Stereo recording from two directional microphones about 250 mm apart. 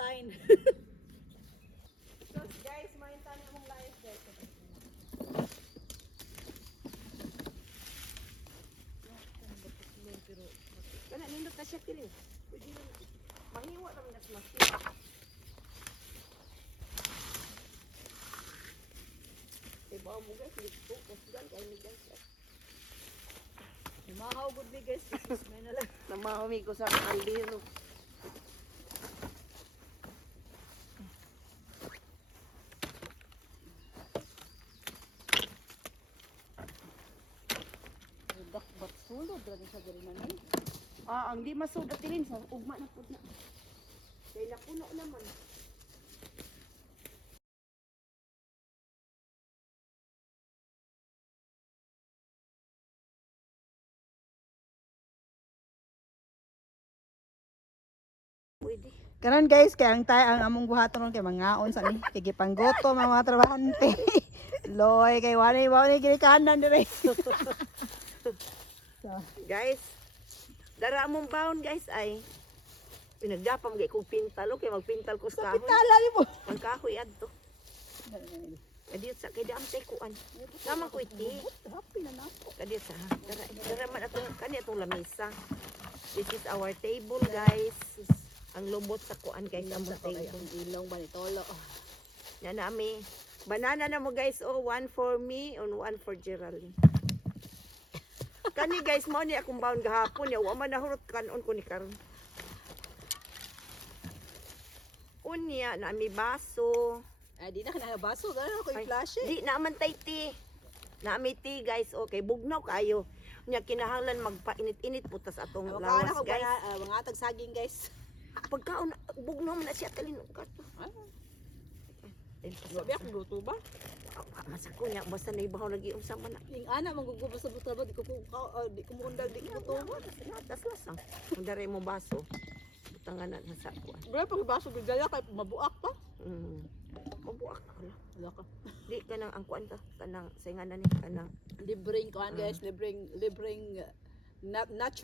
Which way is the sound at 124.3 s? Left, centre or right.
Centre.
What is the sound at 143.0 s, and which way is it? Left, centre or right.
Speech, centre.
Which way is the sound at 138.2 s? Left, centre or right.
Left.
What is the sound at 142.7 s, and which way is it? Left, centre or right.
Speech, centre.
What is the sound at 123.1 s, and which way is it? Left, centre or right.
Speech, left.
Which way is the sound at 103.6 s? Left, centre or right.
Centre.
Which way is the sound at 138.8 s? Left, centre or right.
Centre.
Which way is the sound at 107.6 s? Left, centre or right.
Centre.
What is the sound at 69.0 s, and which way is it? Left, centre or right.
Speech, left.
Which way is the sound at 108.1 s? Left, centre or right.
Centre.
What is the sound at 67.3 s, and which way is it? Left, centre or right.
Speech, left.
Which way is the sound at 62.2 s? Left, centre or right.
Centre.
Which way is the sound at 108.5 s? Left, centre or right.
Centre.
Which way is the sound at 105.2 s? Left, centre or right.
Centre.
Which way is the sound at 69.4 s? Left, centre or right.
Centre.